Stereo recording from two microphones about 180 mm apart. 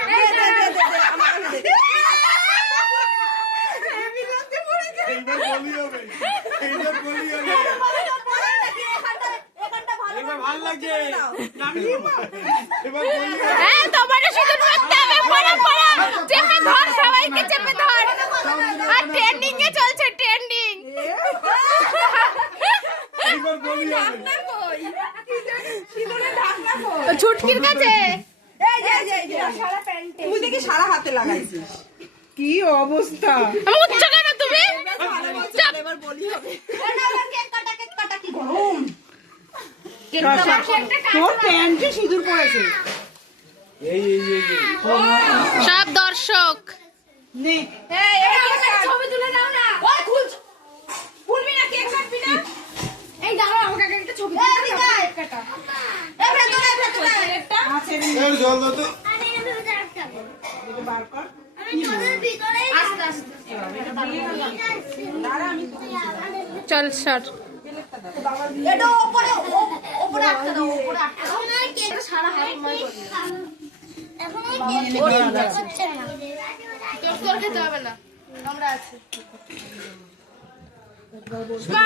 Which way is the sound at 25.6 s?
15° right (ahead or behind).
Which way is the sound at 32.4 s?
50° left (ahead or behind).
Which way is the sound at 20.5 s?
Centre (ahead or behind).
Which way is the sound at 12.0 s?
40° left (ahead or behind).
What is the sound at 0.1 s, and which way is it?
Chatter, 60° right (ahead or behind).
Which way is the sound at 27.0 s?
20° right (ahead or behind).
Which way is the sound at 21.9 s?
5° right (ahead or behind).